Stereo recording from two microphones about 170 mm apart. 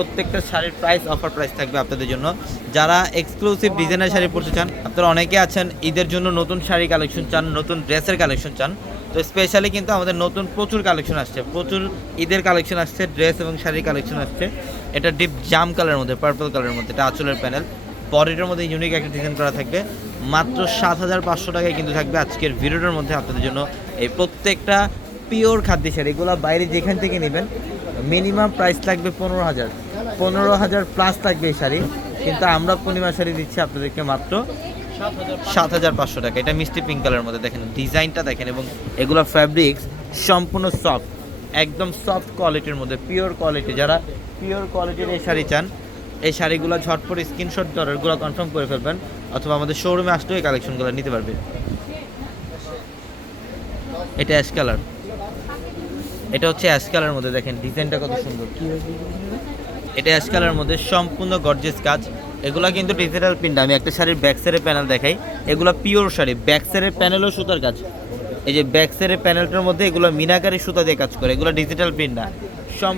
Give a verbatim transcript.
প্রত্যেকটা শাড়ির price offer price থাকবে আপনাদের জন্য। যারা এক্সক্লুসিভ ডিজাইনার শাড়ি পরতে চান, আপনারা অনেকে আছেন ঈদের জন্য নতুন শাড়ি কালেকশন চান, নতুন ড্রেসের কালেকশন চান, তো স্পেশালি কিন্তু আমাদের নতুন প্রচুর কালেকশন আসছে, প্রচুর ঈদের কালেকশন আসছে, ড্রেস এবং শাড়ির কালেকশন আসছে। এটা ডিপ জাম কালারের মধ্যে, পার্পল কালারের মধ্যে, এটা আঁচলের প্যানেল, বডিটার মধ্যে ইউনিক একটা ডিজাইন করা থাকবে। মাত্র সাত হাজার পাঁচশো টাকায় কিন্তু থাকবে আজকের ভিডিওটার মধ্যে আপনাদের জন্য এই প্রত্যেকটা পিওর খাদ্য শাড়ি। এগুলো বাইরে যেখান থেকে নেবেন মিনিমাম প্রাইস লাগবে পনেরো হাজার পনেরো হাজার প্লাস লাগবে এই শাড়ি, কিন্তু আমরা পূর্ণিমা শাড়ি দিচ্ছি আপনাদেরকে মাত্র সাত হাজার পাঁচশো টাকা। এটা মিষ্টি পিঙ্ক কালারের মধ্যে, দেখেন ডিজাইনটা দেখেন, এবং এগুলো ফ্যাব্রিক্স সম্পূর্ণ সফট, একদম সফট কোয়ালিটির মধ্যে, পিওর কোয়ালিটি। যারা পিওর কোয়ালিটির এই শাড়ি চান, এই শাড়িগুলো ঝটপট স্ক্রিনশট দিয়ে অর্ডারগুলো কনফার্ম করে ফেলবেন, অথবা আমাদের শোরুমে আসলেও এই কালেকশনগুলো নিতে পারবেন। এটা অ্যাশ কালার, এটা হচ্ছে অ্যাশ কালারের মধ্যে, দেখেন ডিজাইনটা কত সুন্দর। এটা অ্যাশ কালারের মধ্যে সম্পূর্ণ গর্জিয়াস কাজ। এগুলো কিন্তু ডিজিটাল প্রিন্ট। আমি একটা শাড়ির ব্যাক সাইডের প্যানেল দেখাই, এগুলো পিওর শাড়ি, ব্যাক সাইডের প্যানেলও সুতার কাজ। এই যে ব্যাক সাইডের প্যানেলটার মধ্যে এগুলো মিনাকারি সুতা দিয়ে কাজ করে, এগুলো ডিজিটাল প্রিন্ট না।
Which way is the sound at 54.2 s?
5° left (ahead or behind).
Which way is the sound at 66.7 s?
15° left (ahead or behind).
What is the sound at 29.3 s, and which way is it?
Speech, 20° left (ahead or behind).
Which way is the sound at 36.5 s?
Centre (ahead or behind).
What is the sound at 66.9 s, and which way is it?
Speech, 35° left (ahead or behind).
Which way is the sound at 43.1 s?
15° left (ahead or behind).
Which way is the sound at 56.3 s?
10° left (ahead or behind).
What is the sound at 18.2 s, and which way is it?
A man's voice, centre (ahead or behind).